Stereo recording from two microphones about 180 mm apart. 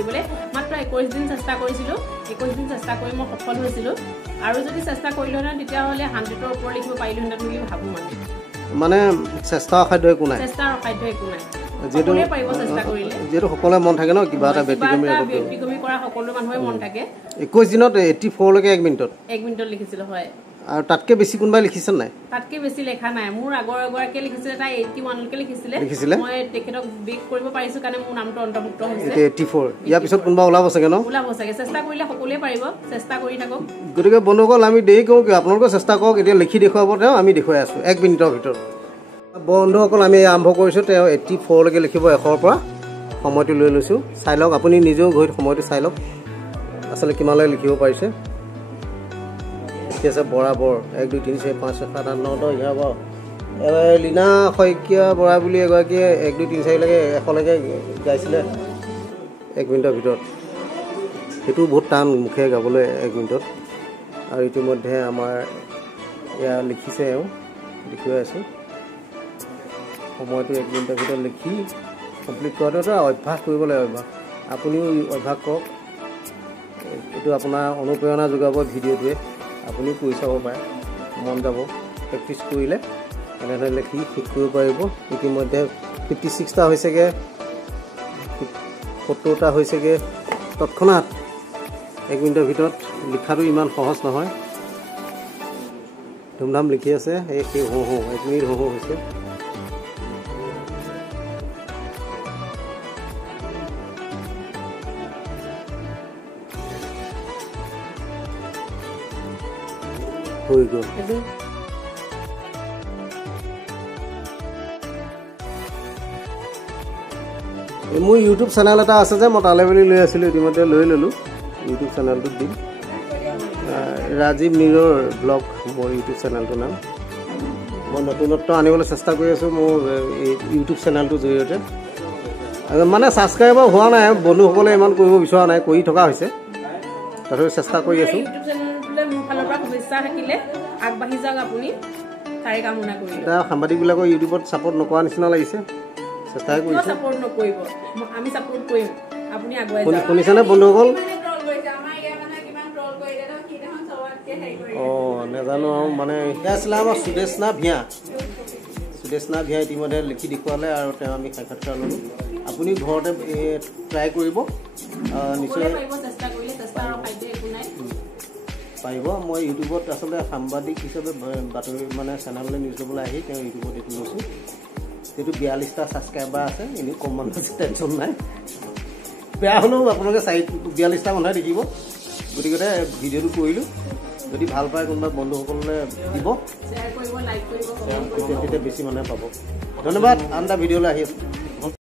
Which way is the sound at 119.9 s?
15° right (ahead or behind).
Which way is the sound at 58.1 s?
Centre (ahead or behind).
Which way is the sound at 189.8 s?
5° left (ahead or behind).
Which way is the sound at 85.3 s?
20° right (ahead or behind).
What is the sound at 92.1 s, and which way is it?
Speech, 5° right (ahead or behind).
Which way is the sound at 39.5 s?
10° right (ahead or behind).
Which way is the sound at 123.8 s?
5° right (ahead or behind).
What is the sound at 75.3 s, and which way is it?
Speech, 10° right (ahead or behind).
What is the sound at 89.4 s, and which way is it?
Speech, 15° right (ahead or behind).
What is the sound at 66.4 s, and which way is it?
Speech, 10° right (ahead or behind).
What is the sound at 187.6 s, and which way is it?
Speech, centre (ahead or behind).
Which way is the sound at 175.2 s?
10° left (ahead or behind).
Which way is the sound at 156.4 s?
5° left (ahead or behind).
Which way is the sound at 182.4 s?
10° left (ahead or behind).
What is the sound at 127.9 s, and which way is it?
Speech, centre (ahead or behind).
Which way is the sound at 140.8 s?
5° right (ahead or behind).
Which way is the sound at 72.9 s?
10° right (ahead or behind).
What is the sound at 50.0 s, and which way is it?
Music, 5° right (ahead or behind).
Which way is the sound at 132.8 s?
5° right (ahead or behind).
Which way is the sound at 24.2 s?
5° right (ahead or behind).